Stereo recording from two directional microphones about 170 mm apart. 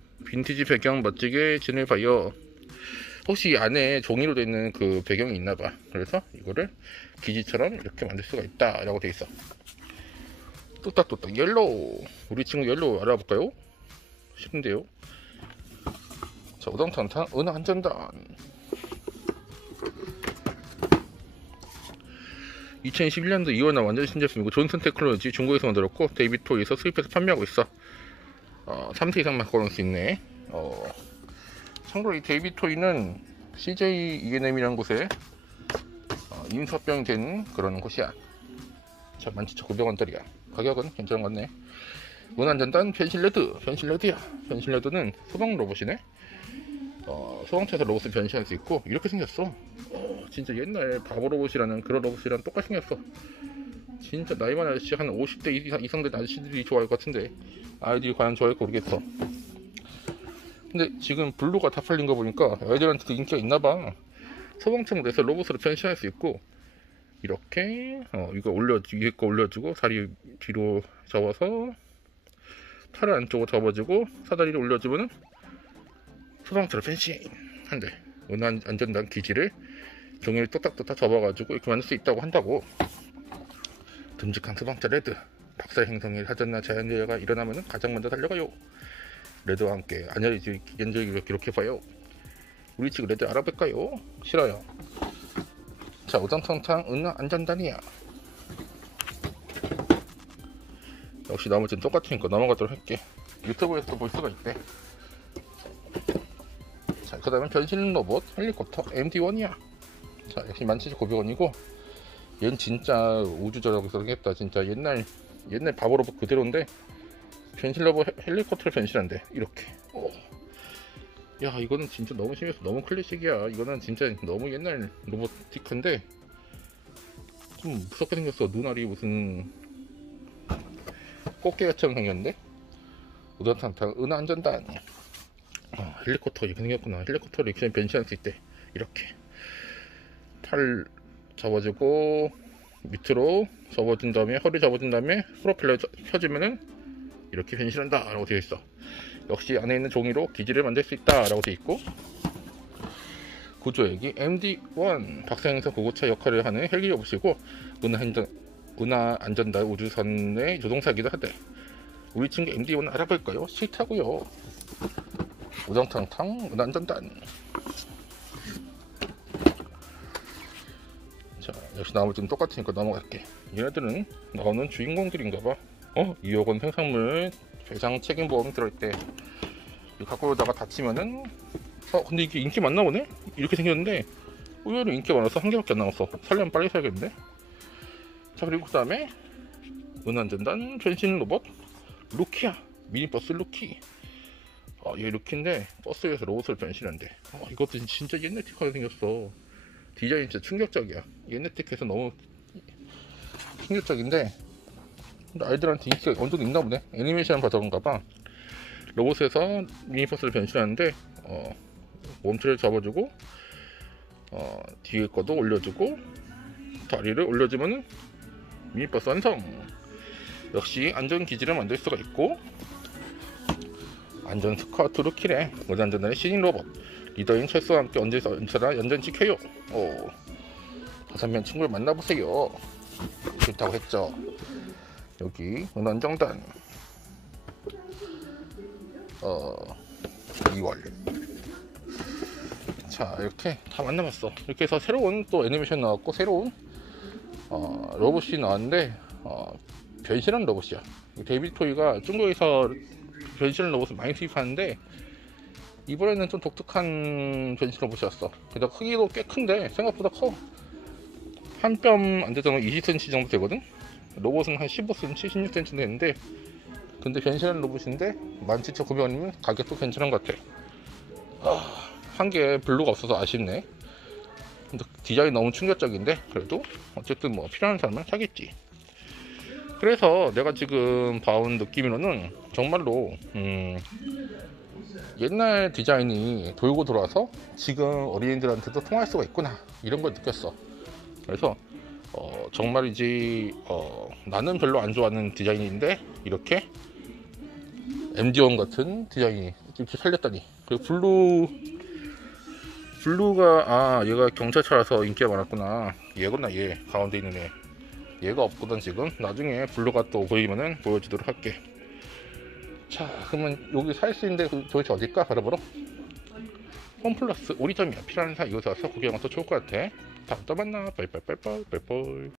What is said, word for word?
빈티지 배경 멋지게 진해봐요. 혹시 안에 종이로 되어 있는 그 배경이 있나봐. 그래서 이거를 기지처럼 이렇게 만들 수가 있다 라고 되어 있어. 뚝딱뚝딱 옐로우. 우리 친구 옐로우 알아볼까요? 쉽은데요. 자, 우당탕탕 은하 한전단. 이천이십일 년도 이월 날 완전 신제품이고 존슨 테크놀로지 중국에서 만들었고 데이비토이에서 수입해서 판매하고 있어. 어, 삼 세 이상만 걸을 수 있네. 어, 참고로 이 데이비토이는 씨제이 이엔엠이라는 곳에 어, 인수합병이 된 그런 곳이야. 자, 만 칠천구백 원짜리야. 가격은 괜찮은 것 같네. 은한전단 변신레드. 변신레드야. 변신레드는 소방 로봇이네. 어, 소방차에서 로봇을 변신할 수 있고 이렇게 생겼어. 어, 진짜 옛날 바보 로봇이라는 그런 로봇이랑 똑같이 생겼어. 진짜 나이 많은 아저씨, 한 오십 대 이상 된 아저씨들이 좋아할 것 같은데 아이들이 과연 좋아할까 모르겠어. 근데 지금 블루가 다 팔린 거 보니까 애들한테도 인기가 있나봐. 소방차로 해서 로봇으로 변신할 수 있고 이렇게 어, 이거 올려 위에 거 올려주고 다리 뒤로 접어서 팔을 안쪽으로 접어주고 사다리를 올려주면은 소방차로 변신 한대. 은한 안전단 기지를 종이를 똑딱똑딱 접어가지고 이렇게 만들 수 있다고 한다고. 듬직한 소방차 레드. 박살 행성이 하전나 자연재해가 일어나면 가장 먼저 달려가요. 레드와 함께 안전을 연적으로 기록해봐요. 우리 친구 레드 알아볼까요? 싫어요. 자, 우당탕탕 은하 안전단이야. 역시 나머지는 똑같으니까 넘어가도록 할게. 유튜브에서도 볼 수가 있대. 자, 그 다음에 변신 로봇 헬리콥터 엠디 원이야. 자, 역시 만 칠천구백 원이고 얘는 진짜 우주저력에서 생겼다. 진짜 옛날 옛날 바보 로봇 그대로인데 변신 로봇 헬리콥터를 변신한대. 이렇게. 오. 야, 이거는 진짜 너무 심해서 너무 클래식이야. 이거는 진짜 너무 옛날 로보티크인데 좀 무섭게 생겼어. 눈알이 무슨 꽃게처럼 생겼는데. 우당탕탕 은하 안전단. 어, 헬리콥터 이렇게 생겼구나. 헬리콥터를 이렇게 변신할 수 있대. 이렇게 팔 접어주고 밑으로 접어준 다음에 허리 접어준 다음에 프로펠러 펴주면은 이렇게 변신한다 라고 되어 있어. 역시 안에 있는 종이로 기지를 만들 수 있다 라고 되어 있고, 구조액이 엠디 원 박사행성 구급차 역할을 하는 헬기 로봇이고 은하 안전단 우주선의 조종사기도 하대. 우리 친구 엠디 원 알아볼까요? 싫다고요. 우당탕탕 은하 안전단. 자, 역시 나머지는 똑같으니까 넘어갈게. 얘네들은 나오는 주인공들인가봐. 어? 이억 원 생산물 배상 책임보험이 들어있대. 이거 갖고 오다가 다치면은 어 근데 이게 인기 많나 보네? 이렇게 생겼는데 의외로 인기가 많아서 한 개밖에 안 남았어. 살려면 빨리 사야겠는데. 자, 그리고 그 다음에 은환전단 변신 로봇 루키야. 미니버스 루키. 어, 얘 루키인데 버스에서 로봇을 변신한대. 어, 이것도 진짜 옛날 티커가 생겼어. 디자인 진짜 충격적이야. 옛날 티커에서 너무 충격적인데 근데 아이들한테 인기가 어느 정도 있나 보네. 애니메이션 봐서 그런가봐. 로봇에서 미니버스를 변신하는데 어, 몸체를 잡아주고 어, 뒤에 거도 올려주고 다리를 올려주면 미니버스 완성. 역시 안전기지를 만들 수가 있고 안전 스쿼트 루키래. 은환전단의 시즌 로봇 리더인 철수와 함께 언제나 얌전 지켜요. 오, 다섯 명 친구를 만나보세요. 좋다고 했죠. 여기 은환정단 어 이월. 자, 이렇게 다 만나봤어. 이렇게 해서 새로운 또 애니메이션 나왔고 새로운 어, 로봇이 나왔는데 어, 변신한 로봇이야. 데이비드 토이가 중국에서 변신 로봇을 많이 수입하는데 이번에는 좀 독특한 변신 로봇이었어. 게다가 크기도 꽤 큰데 생각보다 커. 한 뼘 안 되잖아. 이십 센티미터 정도 되거든. 로봇은 한 십오 센티미터, 십육 센티미터 되는데 근데 변신한 로봇인데 만 칠천구백 원이면 가격도 괜찮은 것 같아. 아, 한 개에 블루가 없어서 아쉽네. 근데 디자인 너무 충격적인데 그래도 어쨌든 뭐 필요한 사람은 사겠지. 그래서 내가 지금 봐온 느낌으로는 정말로 음, 옛날 디자인이 돌고 돌아서 지금 어린이들한테도 통할 수가 있구나 이런 걸 느꼈어. 그래서 어, 정말이지 어, 나는 별로 안 좋아하는 디자인인데 이렇게 엠디원 같은 디자인이 이렇게 살렸다니. 그리고 블루 블루가 아 얘가 경찰차라서 인기가 많았구나. 얘구나. 얘 가운데 있는 애. 얘가 없거든 지금. 나중에 블루가 또 보이면은 보여주도록 할게. 자, 그러면 여기 살 수 있는데 도대체 어딜까? 바로바로 홈플러스 오리점이야. 필요한 사람 이곳에 와서 구경하면 더 좋을 것 같아. 다음 또 만나. 빠이빠이빠이빠이.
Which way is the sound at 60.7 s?
20° right (ahead or behind).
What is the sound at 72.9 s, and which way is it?
Speech, 10° right (ahead or behind).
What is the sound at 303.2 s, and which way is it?
Speech, 15° left (ahead or behind).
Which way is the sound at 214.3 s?
15° right (ahead or behind).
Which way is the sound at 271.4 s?
5° right (ahead or behind).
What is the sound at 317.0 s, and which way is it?
Speech, 5° left (ahead or behind).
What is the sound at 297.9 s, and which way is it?
Speech, centre (ahead or behind).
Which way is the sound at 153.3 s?
15° right (ahead or behind).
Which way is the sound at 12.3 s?
10° right (ahead or behind).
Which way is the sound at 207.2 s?
15° right (ahead or behind).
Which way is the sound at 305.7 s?
15° left (ahead or behind).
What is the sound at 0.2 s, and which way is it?
Speech, 5° right (ahead or behind).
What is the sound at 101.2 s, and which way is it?
Speech, 5° right (ahead or behind).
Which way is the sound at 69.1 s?
10° right (ahead or behind).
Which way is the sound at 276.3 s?
Centre (ahead or behind).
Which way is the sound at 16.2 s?
5° left (ahead or behind).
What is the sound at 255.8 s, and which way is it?
Speech, 10° right (ahead or behind).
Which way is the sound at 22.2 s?
Centre (ahead or behind).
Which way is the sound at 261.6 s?
20° right (ahead or behind).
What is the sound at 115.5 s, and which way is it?
Speech, 15° right (ahead or behind).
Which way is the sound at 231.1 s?
10° right (ahead or behind).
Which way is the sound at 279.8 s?
5° right (ahead or behind).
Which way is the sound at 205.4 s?
20° right (ahead or behind).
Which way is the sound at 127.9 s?
25° right (ahead or behind).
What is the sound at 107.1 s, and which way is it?
Speech, 15° right (ahead or behind).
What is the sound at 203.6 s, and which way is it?
Speech, 20° right (ahead or behind).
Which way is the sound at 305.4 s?
5° left (ahead or behind).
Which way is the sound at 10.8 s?
10° right (ahead or behind).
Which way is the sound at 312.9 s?
5° right (ahead or behind).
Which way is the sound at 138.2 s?
20° right (ahead or behind).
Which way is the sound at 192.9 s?
25° right (ahead or behind).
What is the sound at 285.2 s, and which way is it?
Speech, 5° right (ahead or behind).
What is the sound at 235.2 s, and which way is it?
Speech, centre (ahead or behind).